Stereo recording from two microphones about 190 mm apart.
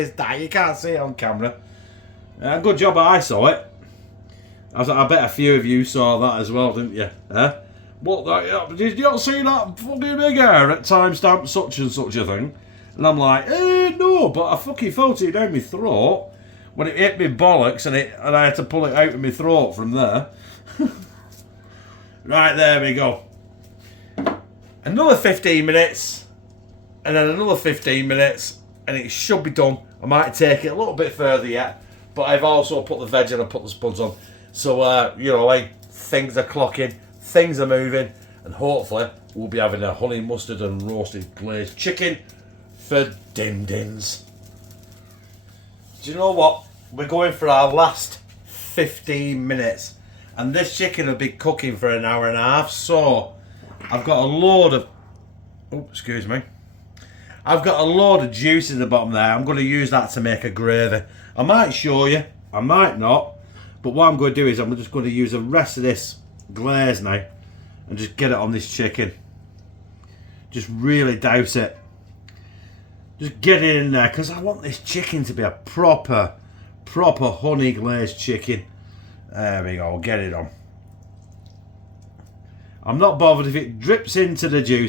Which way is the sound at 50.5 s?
75° left (ahead or behind).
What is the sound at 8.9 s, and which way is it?
Speech, 30° left (ahead or behind).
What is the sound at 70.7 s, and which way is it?
Speech, 50° left (ahead or behind).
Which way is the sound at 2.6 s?
55° left (ahead or behind).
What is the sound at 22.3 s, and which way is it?
A man's voice, 70° left (ahead or behind).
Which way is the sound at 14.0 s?
60° left (ahead or behind).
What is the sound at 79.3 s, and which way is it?
Speech, 55° left (ahead or behind).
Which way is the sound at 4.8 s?
55° left (ahead or behind).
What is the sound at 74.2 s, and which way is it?
Speech, 55° left (ahead or behind).